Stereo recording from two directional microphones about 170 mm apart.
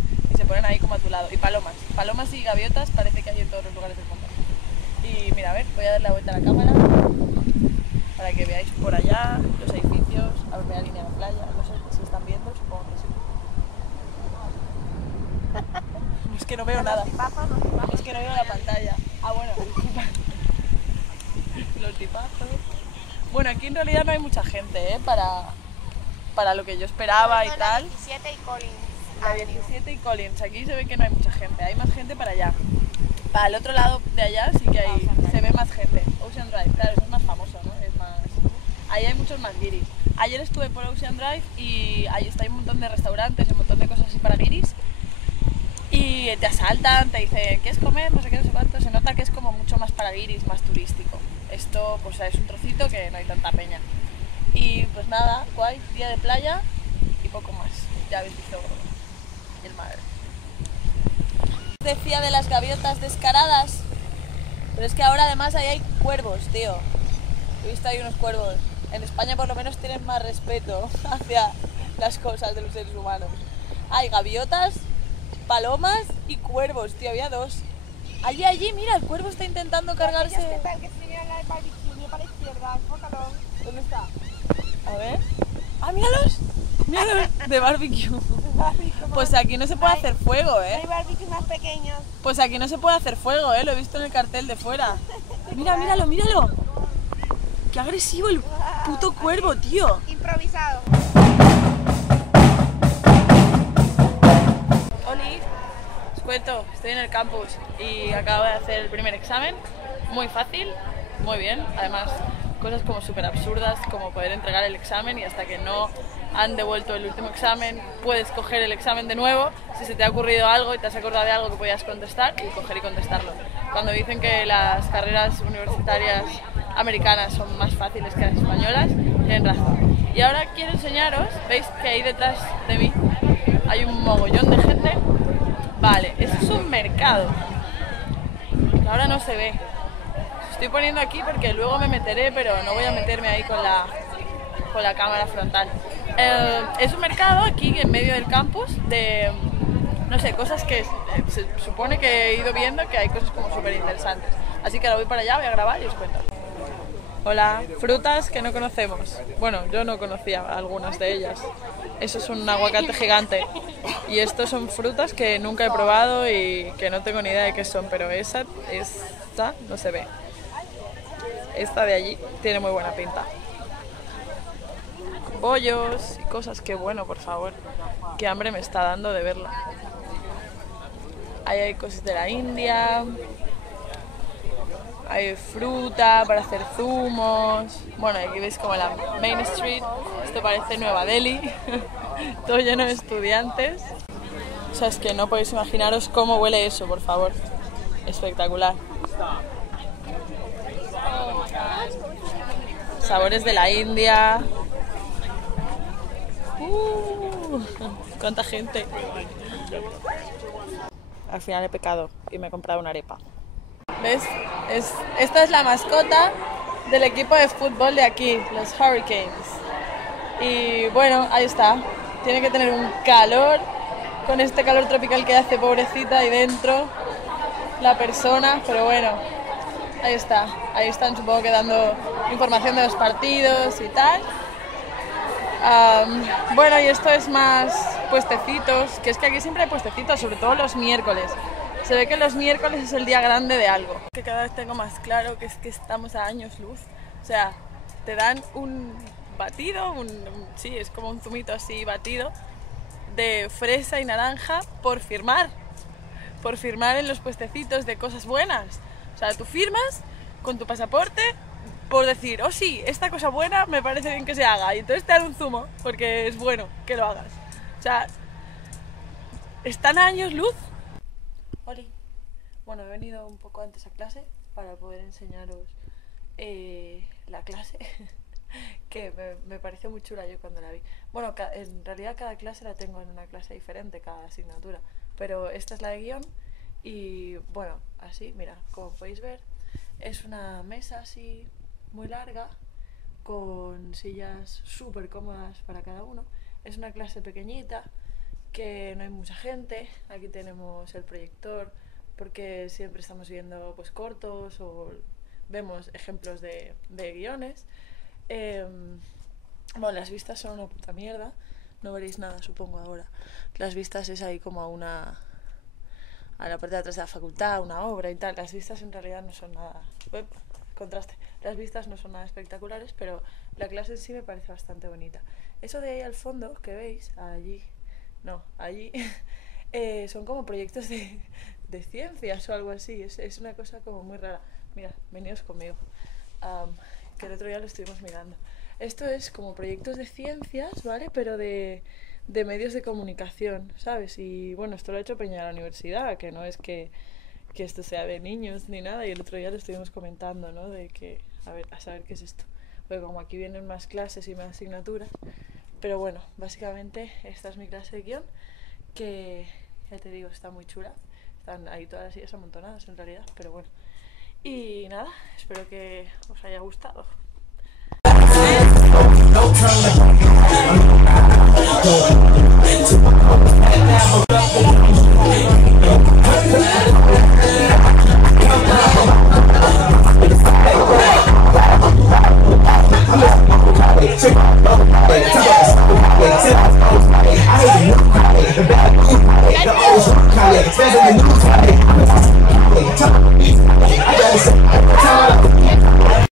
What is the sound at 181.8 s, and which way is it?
Speech, 40° left (ahead or behind).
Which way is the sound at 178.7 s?
15° left (ahead or behind).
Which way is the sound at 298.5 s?
45° left (ahead or behind).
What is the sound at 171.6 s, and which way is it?
A woman's voice, 15° left (ahead or behind).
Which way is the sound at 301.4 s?
55° left (ahead or behind).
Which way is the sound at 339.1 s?
70° left (ahead or behind).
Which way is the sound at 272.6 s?
35° left (ahead or behind).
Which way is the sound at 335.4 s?
40° left (ahead or behind).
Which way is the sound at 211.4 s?
35° left (ahead or behind).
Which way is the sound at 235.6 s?
20° left (ahead or behind).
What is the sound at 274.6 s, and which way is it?
Speech, 30° left (ahead or behind).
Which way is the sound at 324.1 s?
65° left (ahead or behind).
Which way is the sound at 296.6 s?
45° left (ahead or behind).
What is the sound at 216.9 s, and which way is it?
A woman's voice, 25° left (ahead or behind).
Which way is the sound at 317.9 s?
25° left (ahead or behind).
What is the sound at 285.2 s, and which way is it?
A woman's voice, 20° left (ahead or behind).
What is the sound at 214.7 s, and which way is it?
A woman's voice, 30° left (ahead or behind).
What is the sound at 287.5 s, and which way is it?
Speech, 45° left (ahead or behind).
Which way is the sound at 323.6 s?
40° left (ahead or behind).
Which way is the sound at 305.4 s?
55° left (ahead or behind).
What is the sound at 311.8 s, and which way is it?
A woman's voice, 65° left (ahead or behind).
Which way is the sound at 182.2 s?
20° left (ahead or behind).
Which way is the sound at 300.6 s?
40° left (ahead or behind).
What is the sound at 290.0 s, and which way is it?
A woman's voice, 50° left (ahead or behind).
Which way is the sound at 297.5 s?
35° left (ahead or behind).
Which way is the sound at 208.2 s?
35° left (ahead or behind).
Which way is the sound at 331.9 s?
85° left.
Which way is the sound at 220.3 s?
20° left (ahead or behind).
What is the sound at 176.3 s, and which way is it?
A woman's voice, 5° left (ahead or behind).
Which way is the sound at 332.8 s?
75° left (ahead or behind).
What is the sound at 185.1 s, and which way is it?
A woman's voice, 15° left (ahead or behind).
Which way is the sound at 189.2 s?
20° right (ahead or behind).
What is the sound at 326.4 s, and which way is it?
Speech, 55° left (ahead or behind).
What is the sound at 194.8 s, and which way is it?
A woman's voice, 30° left (ahead or behind).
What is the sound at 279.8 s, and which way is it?
Speech, 35° left (ahead or behind).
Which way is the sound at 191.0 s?
15° left (ahead or behind).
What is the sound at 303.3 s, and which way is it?
Speech, 50° left (ahead or behind).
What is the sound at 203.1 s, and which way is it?
A woman's voice, 20° left (ahead or behind).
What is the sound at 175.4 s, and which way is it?
A woman's voice, 15° left (ahead or behind).